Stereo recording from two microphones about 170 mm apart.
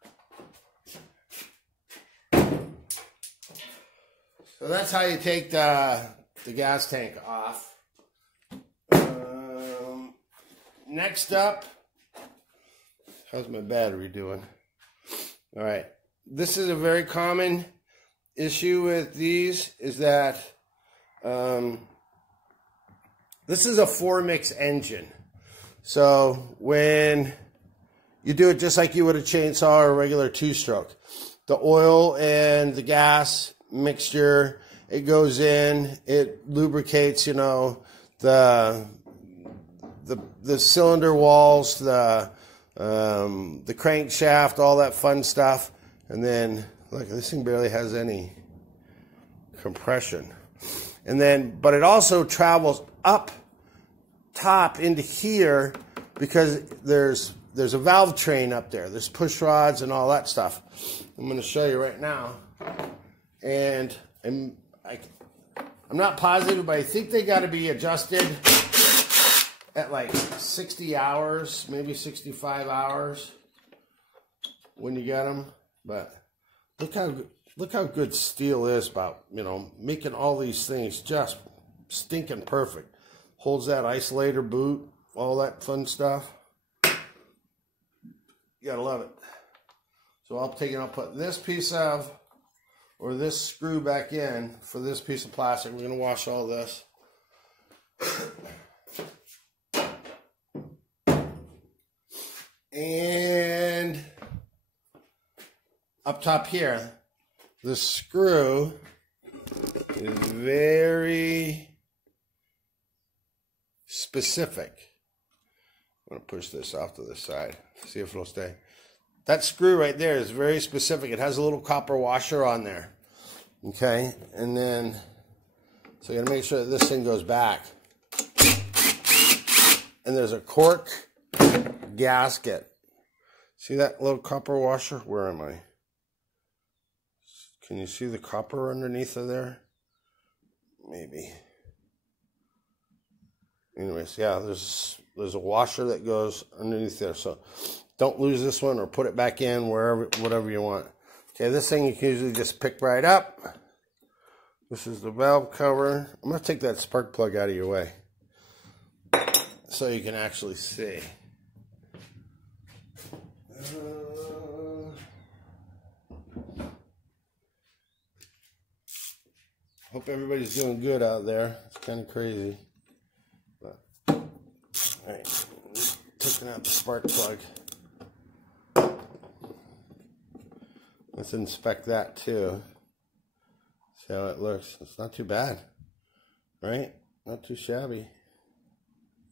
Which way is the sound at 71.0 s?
30° right (ahead or behind).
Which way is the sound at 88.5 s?
25° right (ahead or behind).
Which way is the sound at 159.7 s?
30° right (ahead or behind).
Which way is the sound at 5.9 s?
25° right (ahead or behind).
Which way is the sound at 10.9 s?
30° right (ahead or behind).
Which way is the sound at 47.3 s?
20° right (ahead or behind).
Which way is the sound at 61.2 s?
45° right (ahead or behind).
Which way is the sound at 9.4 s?
20° right (ahead or behind).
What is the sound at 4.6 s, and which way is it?
A man's voice, 15° left (ahead or behind).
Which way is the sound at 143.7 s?
Centre (ahead or behind).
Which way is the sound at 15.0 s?
Centre (ahead or behind).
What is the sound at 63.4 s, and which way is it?
A man's voice, 35° right (ahead or behind).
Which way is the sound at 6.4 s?
45° right (ahead or behind).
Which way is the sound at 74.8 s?
30° right (ahead or behind).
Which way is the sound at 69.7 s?
20° right (ahead or behind).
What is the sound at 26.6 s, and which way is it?
Speech, 10° right (ahead or behind).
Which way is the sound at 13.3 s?
40° right (ahead or behind).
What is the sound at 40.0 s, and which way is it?
Speech, 20° right (ahead or behind).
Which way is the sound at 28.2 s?
20° right (ahead or behind).